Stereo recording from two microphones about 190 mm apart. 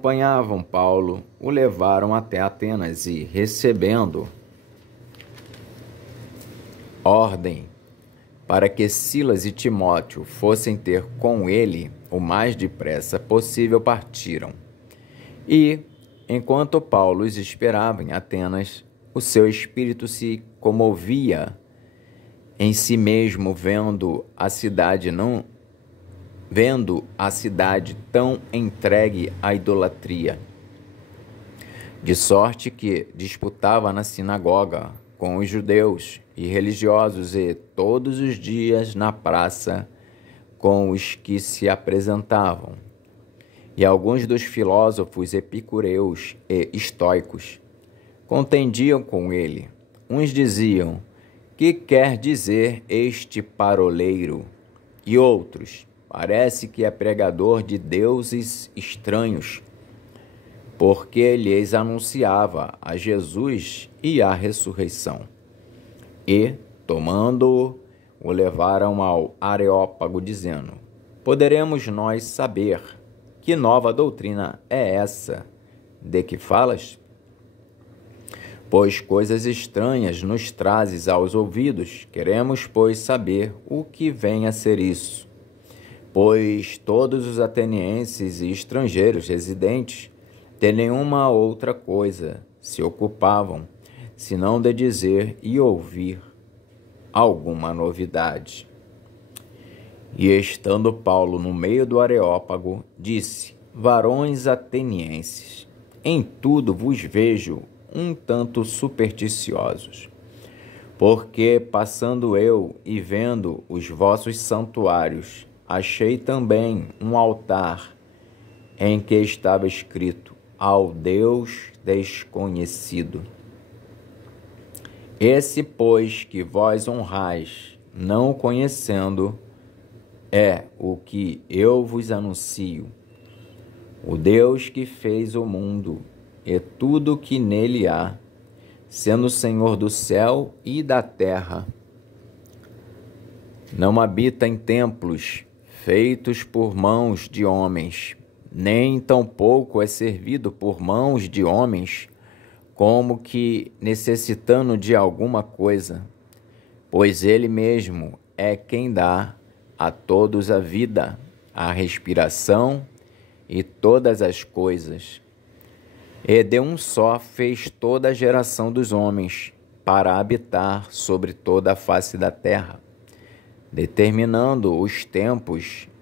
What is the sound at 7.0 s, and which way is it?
Speech, 40° left (ahead or behind).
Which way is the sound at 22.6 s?
40° left (ahead or behind).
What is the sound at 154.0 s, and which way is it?
Speech, 45° left (ahead or behind).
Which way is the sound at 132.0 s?
35° left (ahead or behind).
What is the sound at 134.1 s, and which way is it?
Speech, 35° left (ahead or behind).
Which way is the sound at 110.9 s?
35° left (ahead or behind).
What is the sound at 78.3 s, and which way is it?
Speech, 40° left (ahead or behind).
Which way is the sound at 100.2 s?
40° left (ahead or behind).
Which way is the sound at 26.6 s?
40° left (ahead or behind).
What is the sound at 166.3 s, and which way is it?
Speech, 40° left (ahead or behind).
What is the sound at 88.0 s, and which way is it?
Speech, 35° left (ahead or behind).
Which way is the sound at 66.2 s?
35° left (ahead or behind).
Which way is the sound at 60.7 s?
45° left (ahead or behind).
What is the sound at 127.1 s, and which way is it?
Speech, 25° left (ahead or behind).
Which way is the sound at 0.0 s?
45° right (ahead or behind).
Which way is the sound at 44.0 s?
45° left (ahead or behind).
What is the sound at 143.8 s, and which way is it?
Speech, 35° left (ahead or behind).